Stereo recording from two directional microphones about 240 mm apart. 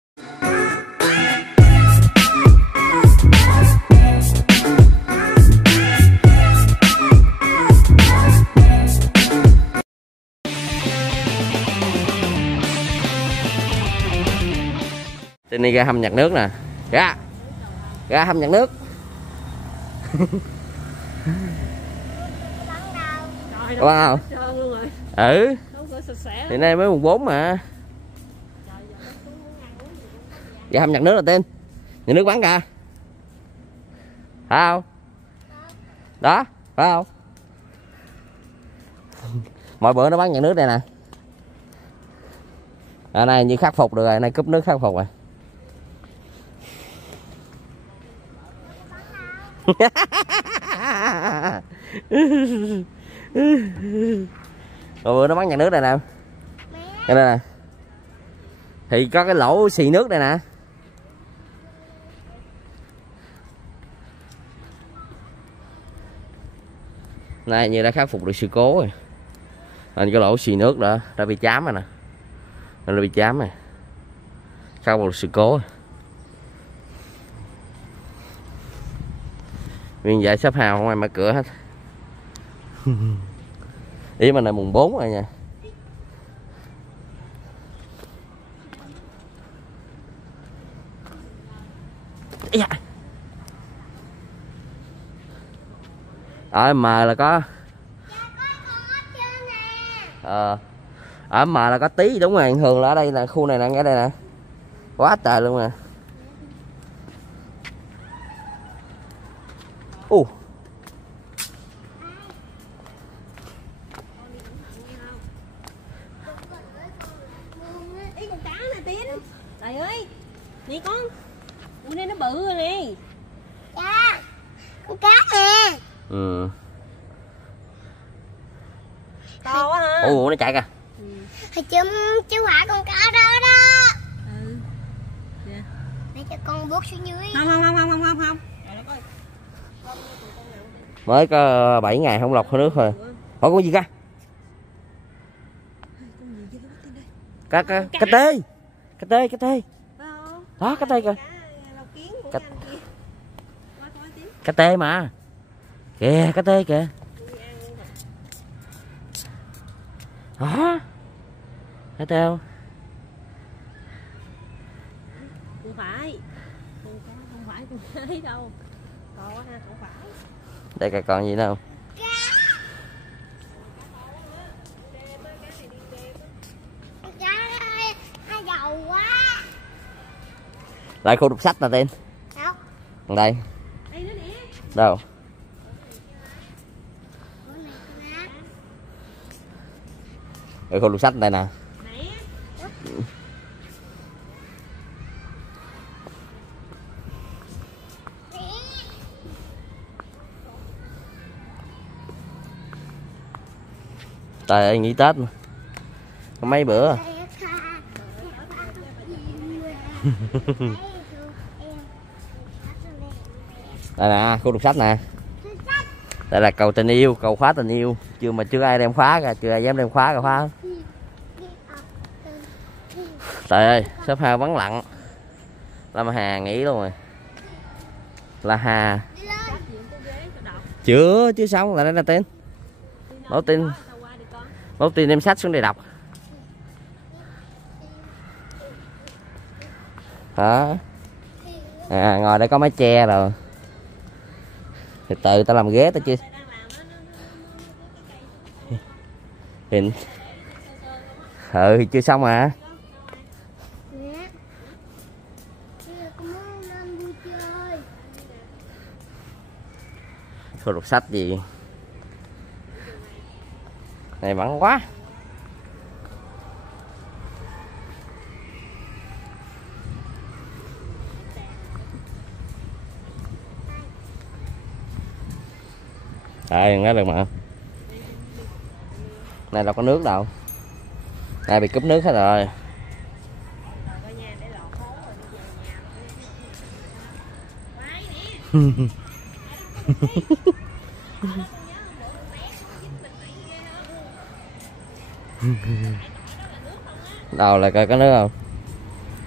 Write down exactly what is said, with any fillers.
Tên đi ra hầm nhặt nước nè, ra ra hầm nhặt nước. Wow. Ừ. Thì nay mới mùng bốn mà. Ra hầm nhặt nước là tên. Nhặt nước bắn kìa. Phải không? Đó, phải không? Mọi bữa nó bắn nhặt nước đây nè. À, này như khắc phục được rồi, này cúp nước khắc phục rồi. Rồi bữa nó bắn nhặt nước này nè. Đây nè. Thì có cái lỗ xì nước đây nè. Này như đã khắc phục được sự cố rồi. Anh cái lỗ xì nước đó đã bị chám rồi nè. Nó đã bị chám rồi. Khắc phục được sự cố rồi. Nguyên dạy sắp hào không ai mở cửa hết. Ý mình là mùng bốn rồi nha. Ở mà là có ờ ở mà là có tí đúng rồi, thường là ở đây là khu này nè, ngay đây nè, quá trời luôn nè. Ồ. Trời ơi, đi con, con đây nó bự rồi nè. Dạ, con cá nè. Ừ. To quá ha. Ồ, nó chạy kìa. Ừ. Hồi chứ chú hả con cá đó đó. Ừ. Dạ. Để cho con vuốt xuống dưới. Không không không không không không. Mới có bảy ngày không lọc nước thôi. Ủa con gì ca? Cá cá cá tê. Cá tê, cá tê. Đó, cá tê kìa. Cá, cá tê mà. Kìa, cá tê kìa. Đó. Cá tê không? Không phải. Không phải con thấy đâu. Còn quá ha, không phải. Đây kìa, còn gì đâu. Lại khu đọc sách nè tên. Đâu? Đây. Đây nữa nè. Đâu? Đây khu đọc sách đây nè. Trời ơi, nghỉ Tết mà. Có mấy bữa. Đây nè, khu đọc sách nè. Đây là cầu tình yêu, cầu khóa tình yêu. Chưa mà chưa ai đem khóa kìa, chưa ai dám đem khóa cả khóa. Trời ơi, shop house vắng lặng. Lâm Hà nghỉ luôn rồi. Là Hà. Chưa, chưa xong, là đây là tên. Báo tin. Báo tin đem sách xuống đây đọc. Đó. À, ngồi đây có mái che rồi. Thì tự tao làm ghế tao chưa. Thì ừ, chưa xong à. Thôi đọc sách gì này bắn quá. Đây, nói được mà. Này đâu có nước đâu. Này bị cúp nước hết rồi. Đâu là coi có nước không?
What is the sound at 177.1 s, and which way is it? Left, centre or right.
Child singing, left.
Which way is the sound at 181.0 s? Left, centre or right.
Centre.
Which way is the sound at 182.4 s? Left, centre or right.
Left.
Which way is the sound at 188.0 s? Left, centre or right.
Left.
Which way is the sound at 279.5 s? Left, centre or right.
Centre.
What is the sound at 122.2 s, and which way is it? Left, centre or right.
A woman's voice, left.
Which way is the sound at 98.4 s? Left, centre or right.
Left.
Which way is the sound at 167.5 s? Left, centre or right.
Left.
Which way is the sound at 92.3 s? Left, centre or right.
Right.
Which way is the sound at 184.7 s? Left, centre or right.
Centre.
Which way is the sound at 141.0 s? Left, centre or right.
Centre.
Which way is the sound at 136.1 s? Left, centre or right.
Left.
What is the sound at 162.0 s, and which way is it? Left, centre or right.
Speech, centre.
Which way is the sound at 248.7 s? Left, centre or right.
Right.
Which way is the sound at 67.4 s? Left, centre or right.
Right.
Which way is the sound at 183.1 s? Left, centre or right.
Centre.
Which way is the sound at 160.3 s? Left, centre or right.
Centre.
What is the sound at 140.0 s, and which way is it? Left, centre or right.
Snake, right.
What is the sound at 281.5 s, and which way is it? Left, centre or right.
Speech, centre.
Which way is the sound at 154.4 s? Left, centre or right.
Centre.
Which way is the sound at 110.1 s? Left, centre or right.
Centre.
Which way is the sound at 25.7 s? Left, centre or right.
Left.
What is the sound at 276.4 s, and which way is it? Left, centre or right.
Speech, right.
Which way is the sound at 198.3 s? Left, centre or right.
Left.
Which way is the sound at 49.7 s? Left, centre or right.
Centre.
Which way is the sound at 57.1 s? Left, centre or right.
Centre.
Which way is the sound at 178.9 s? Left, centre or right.
Left.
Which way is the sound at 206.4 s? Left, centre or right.
Centre.